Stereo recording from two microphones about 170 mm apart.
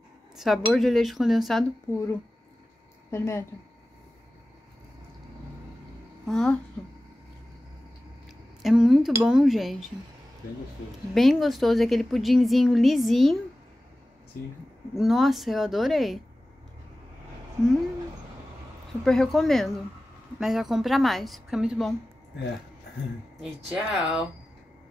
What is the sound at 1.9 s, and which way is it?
Speech, 15° left (ahead or behind).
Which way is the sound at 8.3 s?
5° right (ahead or behind).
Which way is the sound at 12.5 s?
Centre (ahead or behind).